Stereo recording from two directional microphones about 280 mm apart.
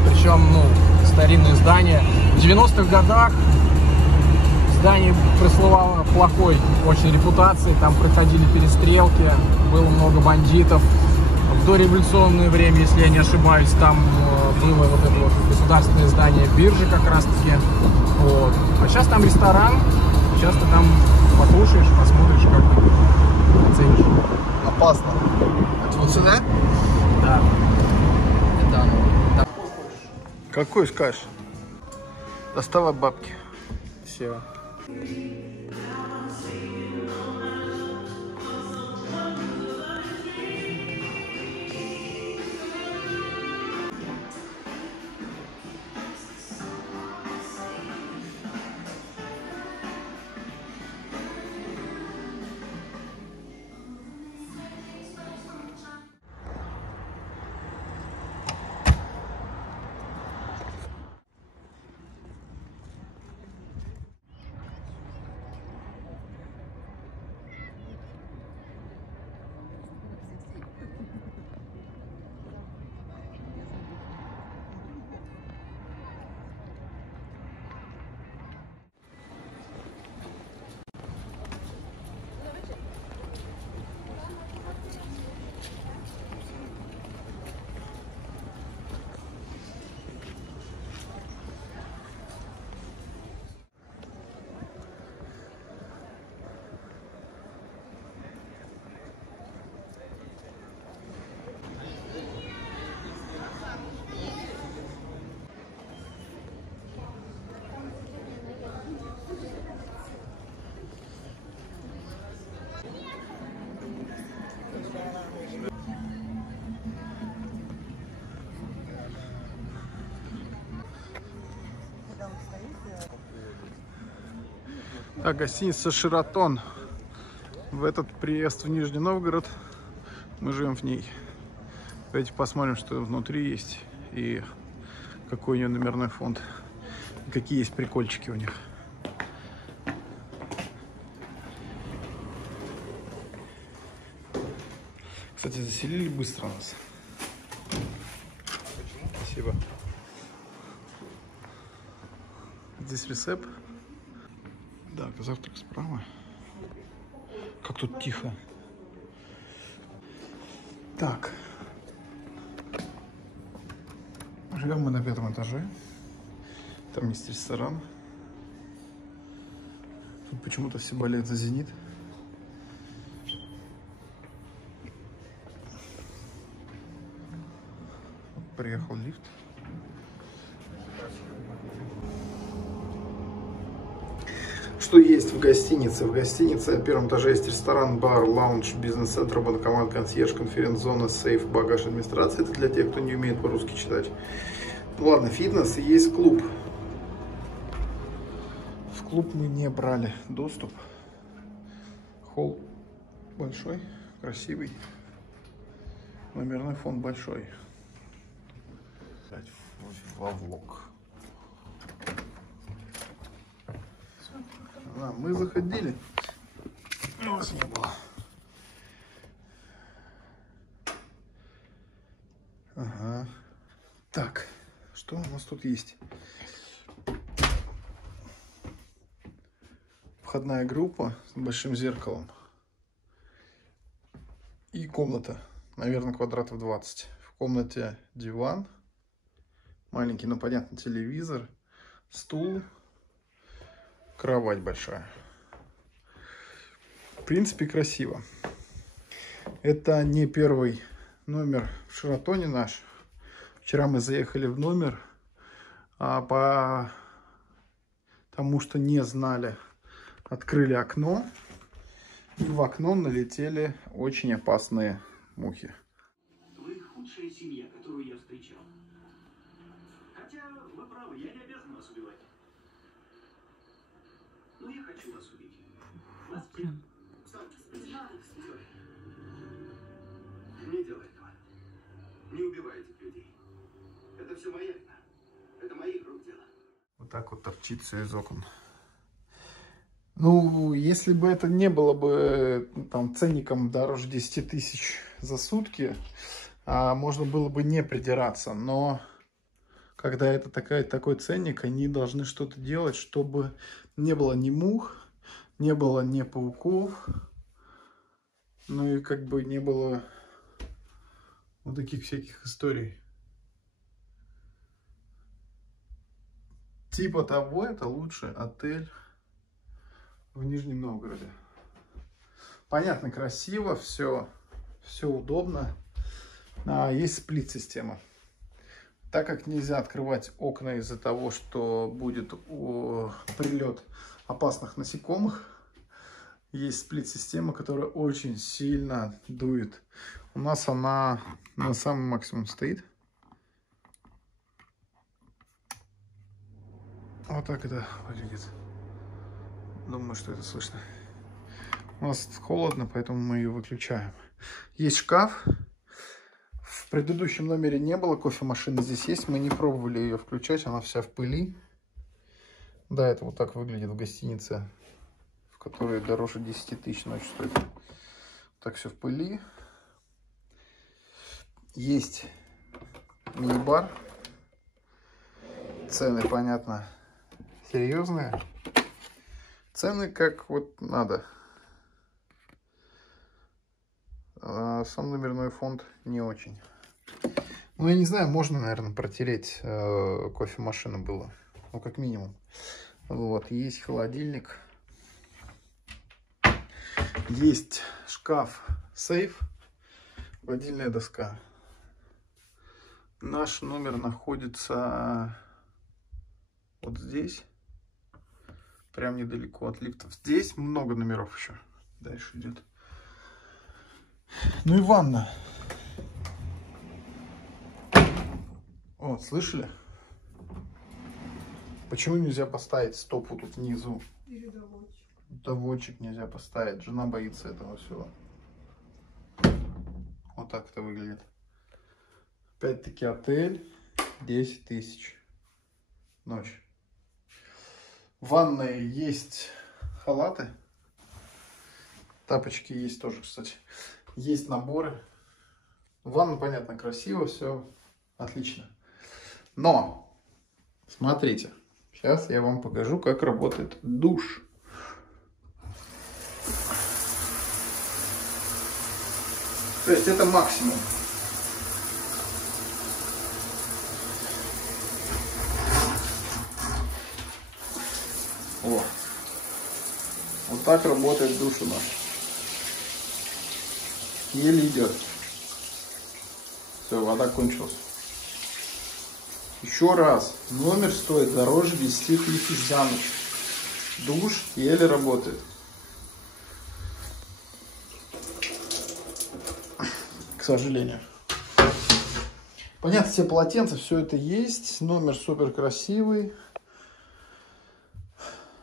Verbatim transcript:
Причем, ну, старинное здание. В девяностых годах здание прослывало плохой очень репутацией, там проходили перестрелки, было много бандитов. В дореволюционное время, если я не ошибаюсь, там было вот это вот государственное здание биржи как раз-таки. Вот. А сейчас там ресторан, часто там покушаешь, посмотришь, как бы оценишь. Опасно. Это вот сюда? Да. Это оно. Там... Какую скажешь? Доставай бабки. Все. Так, гостиница «Шератон». В этот приезд в Нижний Новгород мы живем в ней. Давайте посмотрим, что внутри есть и какой у нее номерной фонд, и какие есть прикольчики у них. Кстати, заселили быстро нас. Спасибо. Здесь ресеп. Так, завтрак справа. Как тут тихо. Так. Живем мы на пятом этаже. Там есть ресторан. Тут почему-то все болеют за «Зенит». Приехал лифт. Что есть в гостинице? В гостинице на первом этаже есть ресторан, бар, лаунж, бизнес-центр, банкомат, консьерж, конференц-зона, сейф, багаж, администрация. Это для тех, кто не умеет по-русски читать. Ну ладно, фитнес и есть клуб. В клуб мы не брали доступ. Холл большой, красивый. Номерной фонд большой. Во влог. А, мы заходили, но вас не было. Ага. Так, что у нас тут есть? Входная группа с большим зеркалом. И комната, наверное, квадратов двадцать. В комнате диван. Маленький, но понятно, телевизор. Стул. Кровать большая. В принципе, красиво. Это не первый номер в Шератоне наш. Вчера мы заехали в номер, а по потому что не знали, открыли окно, и в окно налетели очень опасные мухи. Вы худшая семья, которую я встречал. Хотя вы правы, я не обязан вас убивать. Но я хочу вас убить. Вас прям. Не делай этого. Не убивайте людей. Это все моя вина. Это моих рук дело. Вот так вот торчит все из окон. Ну, если бы это не было бы там ценником дороже десяти тысяч за сутки, а, можно было бы не придираться. Но когда это такая, такой ценник, они должны что-то делать, чтобы не было ни мух, не было ни пауков, ну и как бы не было вот таких всяких историй. Типа того, это лучший отель в Нижнем Новгороде. Понятно, красиво, все, все удобно. А, есть сплит-система. Так как нельзя открывать окна из-за того, что будет о, прилет опасных насекомых, есть сплит-система, которая очень сильно дует. У нас она на самый максимум стоит. Вот так это выглядит. Думаю, что это слышно. У нас холодно, поэтому мы ее выключаем. Есть шкаф. В предыдущем номере не было кофемашины. Здесь есть. Мы не пробовали ее включать. Она вся в пыли. Да, это вот так выглядит в гостинице, в которой дороже десяти тысяч ночь стоит. Так все в пыли. Есть мини-бар. Цены, понятно, серьезные. Цены как вот надо. А сам номерной фонд не очень. Ну, я не знаю, можно, наверное, протереть. Э, кофемашина была. Ну, как минимум. Вот, есть холодильник. Есть шкаф, сейф, гладильная доска. Наш номер находится вот здесь. Прям недалеко от лифтов. Здесь много номеров еще. Дальше идет. Ну и ванна. Вот, слышали? Почему нельзя поставить стопу тут внизу? Или доводчик. Доводчик нельзя поставить. Жена боится этого всего. Вот так это выглядит. Опять-таки отель. десять тысяч. Ночь. В ванной есть халаты. Тапочки есть тоже, кстати. Есть наборы. Ванна, понятно, красиво, все отлично. Но, смотрите. Сейчас я вам покажу, как работает душ. То есть это максимум. О. Вот так работает душ у нас. Еле идет. Все, вода кончилась. Еще раз. Номер стоит дороже десяти тысяч за ночь. Душ еле работает. К сожалению. Понятно, все полотенца, все это есть. Номер супер красивый.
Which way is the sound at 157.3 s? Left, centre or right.
Centre.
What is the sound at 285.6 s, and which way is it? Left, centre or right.
Television, centre.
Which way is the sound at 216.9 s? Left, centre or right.
Left.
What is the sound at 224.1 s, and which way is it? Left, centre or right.
Throat clearing, centre.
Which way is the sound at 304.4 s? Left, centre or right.
Left.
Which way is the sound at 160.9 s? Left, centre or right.
Centre.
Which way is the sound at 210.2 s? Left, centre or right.
Centre.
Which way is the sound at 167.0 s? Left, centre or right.
Centre.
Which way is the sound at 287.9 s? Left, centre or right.
Centre.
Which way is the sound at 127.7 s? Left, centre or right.
Centre.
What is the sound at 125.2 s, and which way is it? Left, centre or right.
Speech, centre.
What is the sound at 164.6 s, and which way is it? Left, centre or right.
Speech, centre.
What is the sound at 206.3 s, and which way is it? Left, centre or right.
Speech, centre.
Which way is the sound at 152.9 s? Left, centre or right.
Centre.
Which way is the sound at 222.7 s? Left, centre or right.
Centre.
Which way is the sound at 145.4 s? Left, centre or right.
Centre.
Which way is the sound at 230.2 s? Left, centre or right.
Centre.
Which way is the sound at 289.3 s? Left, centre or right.
Centre.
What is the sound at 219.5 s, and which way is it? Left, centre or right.
Gasp, centre.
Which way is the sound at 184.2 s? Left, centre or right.
Centre.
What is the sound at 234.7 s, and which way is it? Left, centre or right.
Speech, centre.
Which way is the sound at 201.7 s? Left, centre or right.
Centre.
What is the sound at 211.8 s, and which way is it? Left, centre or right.
Door, centre.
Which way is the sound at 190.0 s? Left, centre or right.
Centre.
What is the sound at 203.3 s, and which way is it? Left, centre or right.
A man's voice, centre.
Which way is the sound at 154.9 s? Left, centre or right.
Centre.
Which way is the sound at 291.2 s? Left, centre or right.
Centre.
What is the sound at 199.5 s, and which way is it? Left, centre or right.
Speech, centre.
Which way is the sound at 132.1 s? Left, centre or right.
Centre.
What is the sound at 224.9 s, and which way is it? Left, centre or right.
Speech, centre.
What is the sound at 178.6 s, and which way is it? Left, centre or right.
Speech, centre.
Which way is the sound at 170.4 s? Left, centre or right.
Centre.